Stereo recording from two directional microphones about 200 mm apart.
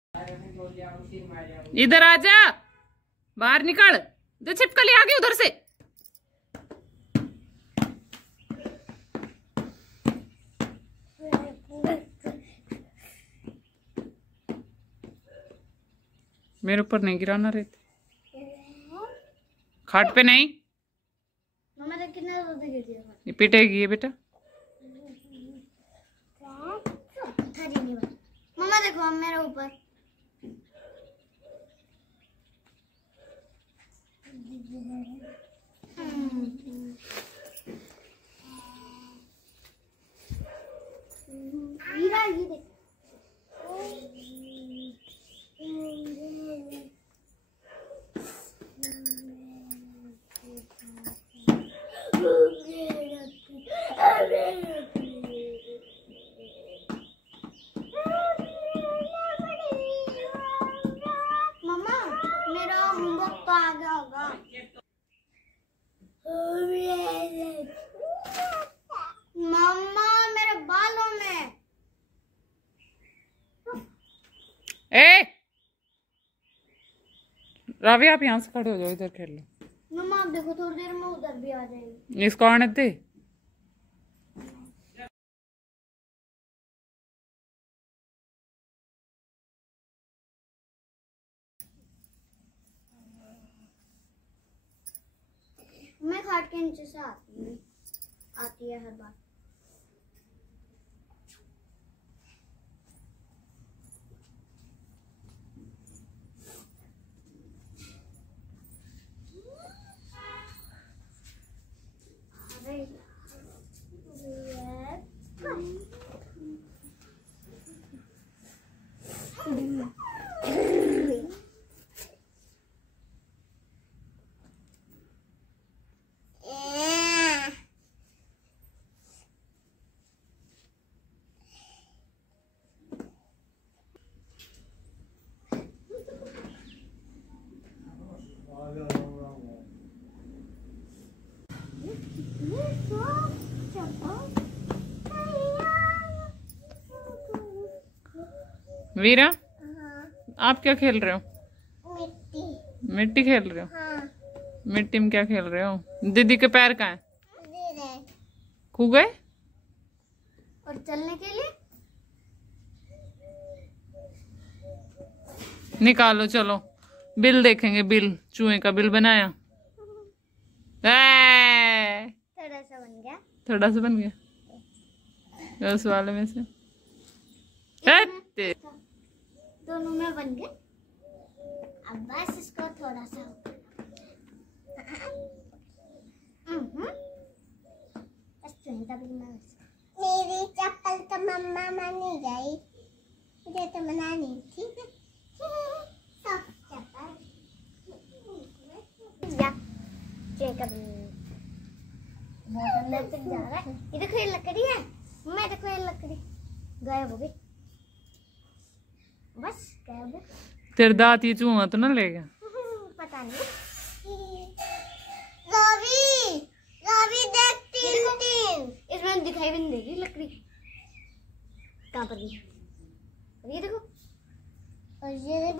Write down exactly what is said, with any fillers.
इधर आजा, बाहर निकल, जो छिपकली आ गई उधर से। मेरे ऊपर नहीं गिराना रहते, खाट पे नहीं, ये पिटेगी ये बेटा। मम्मा देखो मेरे ऊपर। गिरा ये देख। मम्मा मेरे बालों में। ए रावी आप यहाँ से खड़े हो जाओ, इधर खेल लो। मम्मा आप देखो थोड़ी देर में उधर भी आ जाएगी। इसको आने दे। मैं खाट के नीचे से आती हूँ, आती है हर बार। वीरा हाँ। आप क्या खेल रहे हो? मिट्टी। मिट्टी खेल रहे हो? हाँ। मिट्टी में क्या खेल रहे हो? दीदी के पैर कहाँ हैं? खो गए? और चलने के लिए निकालो, चलो बिल देखेंगे। बिल, चूहे का बिल बनाया। थोड़ा सा बन गया, थोड़ा सा बन गया उस वाले में से। दोनों में बन गए। अब बस इसको थोड़ा सा मेरी चप्पल तो मम्मा मानी गई, मुझे तो बनानी। ठीक है, बहुत अंदर तक जा रहा है। ये देखो ये लकड़ी है, मैं देखो ये लकड़ी गायब हो गई। बस गायब। तेरे दांत ये चूहा तो ना ले गया? पता नहीं। रवि, रवि देख तीन तीन, इसमें दिखाई भी नहीं देगी लकड़ी कहाँ पर भी। ये देखो, और ये देखो।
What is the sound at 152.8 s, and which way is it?
Speech, 5° right (ahead or behind).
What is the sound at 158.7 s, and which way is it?
A woman's voice, 5° left (ahead or behind).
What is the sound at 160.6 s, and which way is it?
A child's voice, 20° left (ahead or behind).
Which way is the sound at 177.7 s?
Centre (ahead or behind).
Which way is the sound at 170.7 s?
5° right (ahead or behind).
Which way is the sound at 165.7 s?
5° right (ahead or behind).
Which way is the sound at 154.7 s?
Centre (ahead or behind).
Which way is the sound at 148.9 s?
Centre (ahead or behind).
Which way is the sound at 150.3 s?
10° right (ahead or behind).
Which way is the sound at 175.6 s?
5° right (ahead or behind).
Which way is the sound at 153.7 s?
10° left (ahead or behind).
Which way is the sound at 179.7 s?
5° left (ahead or behind).